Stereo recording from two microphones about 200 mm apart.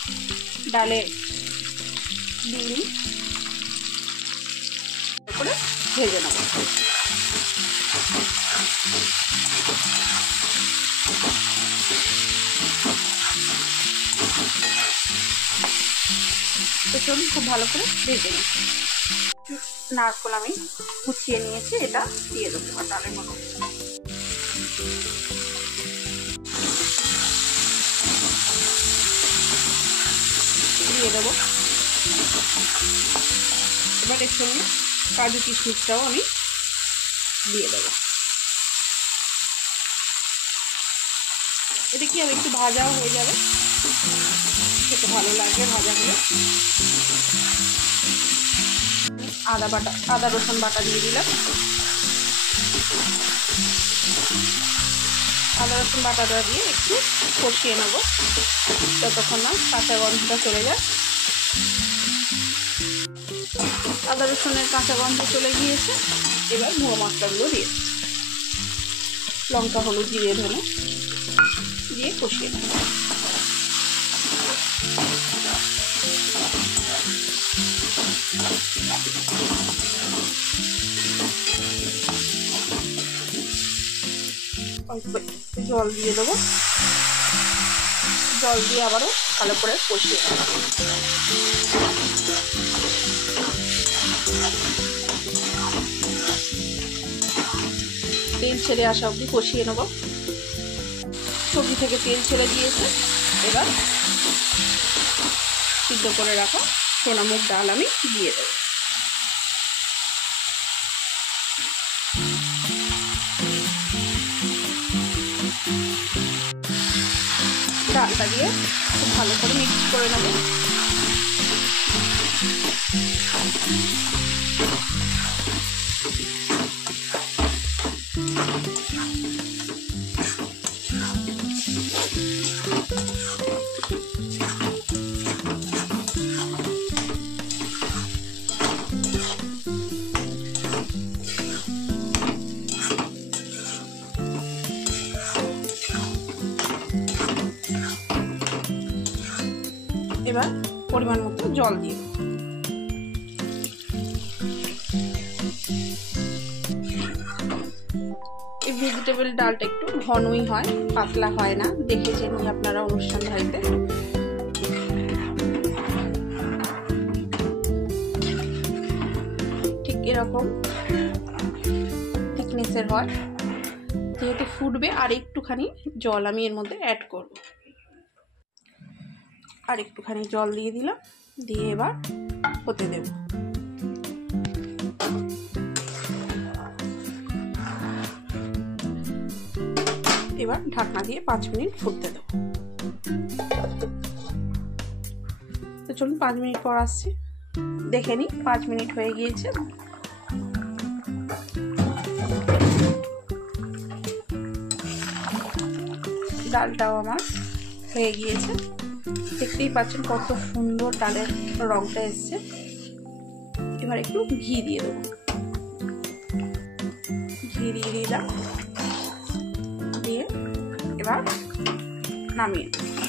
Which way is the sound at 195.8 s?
30° left (ahead or behind).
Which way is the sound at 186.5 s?
Centre (ahead or behind).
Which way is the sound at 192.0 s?
Centre (ahead or behind).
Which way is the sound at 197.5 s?
Centre (ahead or behind).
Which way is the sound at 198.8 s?
15° left (ahead or behind).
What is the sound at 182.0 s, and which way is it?
Music, centre (ahead or behind).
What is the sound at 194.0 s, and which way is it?
Music, centre (ahead or behind).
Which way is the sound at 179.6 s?
25° left (ahead or behind).